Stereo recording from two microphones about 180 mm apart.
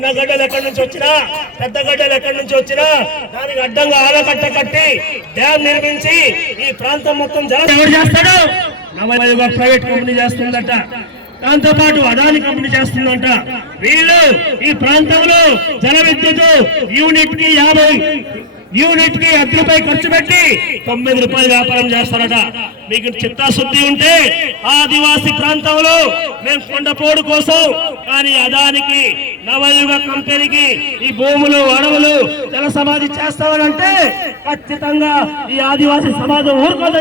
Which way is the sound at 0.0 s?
45° left (ahead or behind).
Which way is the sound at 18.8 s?
85° right.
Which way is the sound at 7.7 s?
85° right.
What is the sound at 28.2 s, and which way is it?
A man's voice, 35° right (ahead or behind).